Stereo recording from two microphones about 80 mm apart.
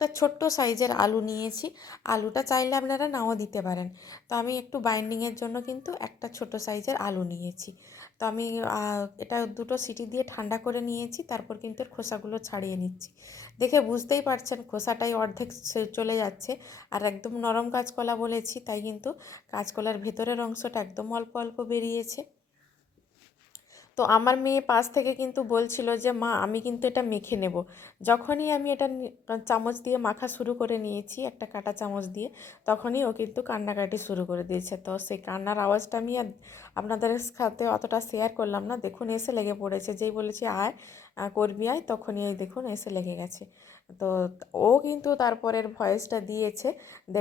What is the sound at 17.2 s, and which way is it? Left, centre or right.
A woman's voice, left.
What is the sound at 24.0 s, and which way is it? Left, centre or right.
A woman's voice, left.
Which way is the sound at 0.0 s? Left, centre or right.
Left.